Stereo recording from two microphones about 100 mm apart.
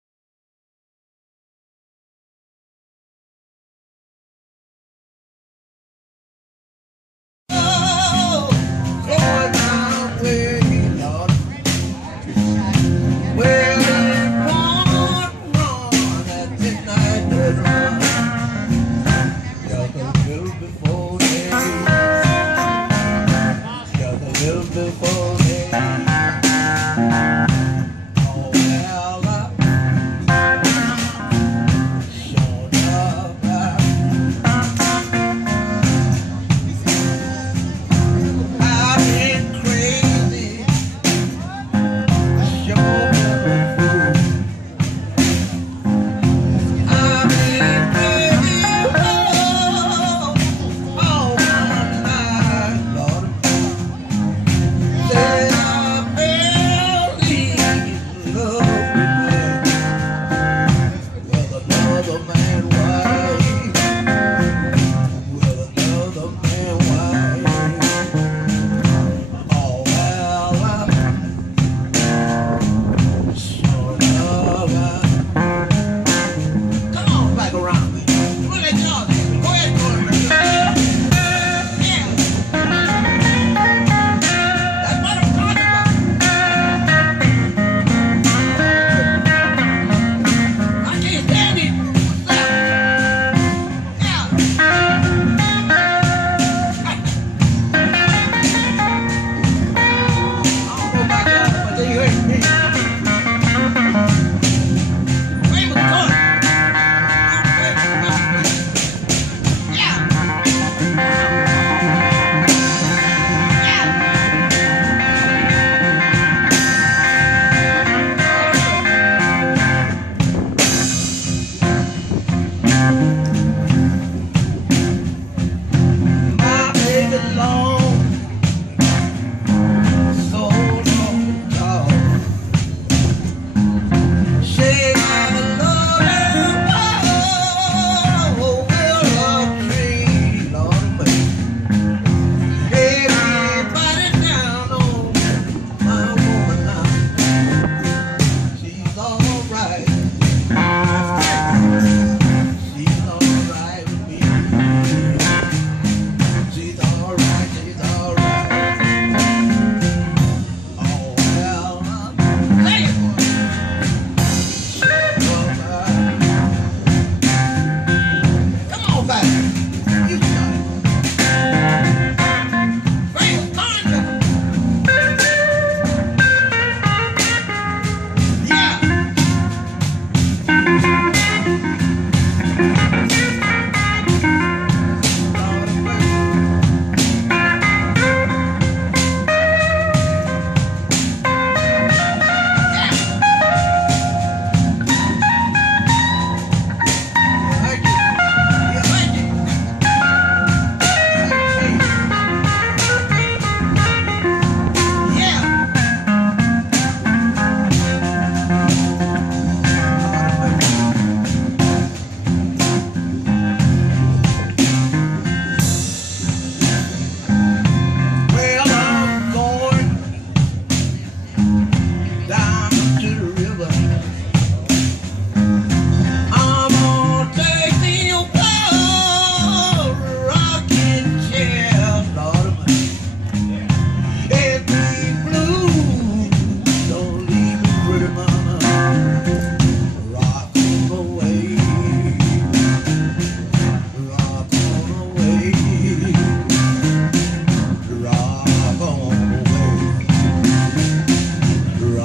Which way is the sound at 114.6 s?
35° right (ahead or behind).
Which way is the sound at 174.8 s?
30° right (ahead or behind).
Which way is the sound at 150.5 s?
30° right (ahead or behind).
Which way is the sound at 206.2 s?
30° right (ahead or behind).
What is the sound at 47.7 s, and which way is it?
Music, 30° right (ahead or behind).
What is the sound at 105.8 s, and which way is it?
Music, 35° right (ahead or behind).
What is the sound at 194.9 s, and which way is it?
Music, 50° right (ahead or behind).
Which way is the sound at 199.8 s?
30° right (ahead or behind).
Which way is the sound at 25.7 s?
30° right (ahead or behind).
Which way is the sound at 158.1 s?
35° right (ahead or behind).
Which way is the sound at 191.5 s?
35° right (ahead or behind).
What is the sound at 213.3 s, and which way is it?
Music, 45° right (ahead or behind).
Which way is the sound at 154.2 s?
30° right (ahead or behind).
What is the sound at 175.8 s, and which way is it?
Music, 25° right (ahead or behind).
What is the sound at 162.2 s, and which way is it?
Music, 30° right (ahead or behind).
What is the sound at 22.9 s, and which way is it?
Music, 35° right (ahead or behind).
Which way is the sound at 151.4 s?
30° right (ahead or behind).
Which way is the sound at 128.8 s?
25° right (ahead or behind).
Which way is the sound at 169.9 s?
25° right (ahead or behind).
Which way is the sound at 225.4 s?
25° right (ahead or behind).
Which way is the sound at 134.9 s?
30° right (ahead or behind).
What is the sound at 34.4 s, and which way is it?
Music, 30° right (ahead or behind).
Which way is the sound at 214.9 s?
30° right (ahead or behind).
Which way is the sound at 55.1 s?
25° right (ahead or behind).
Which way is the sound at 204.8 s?
25° right (ahead or behind).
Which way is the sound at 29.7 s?
35° right (ahead or behind).